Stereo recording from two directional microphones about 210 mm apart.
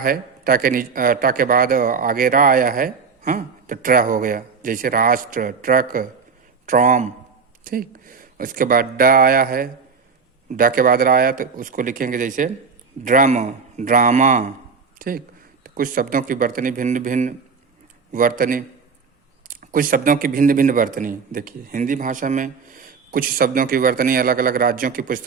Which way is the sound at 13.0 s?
35° right (ahead or behind).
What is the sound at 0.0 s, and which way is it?
Speech, 45° right (ahead or behind).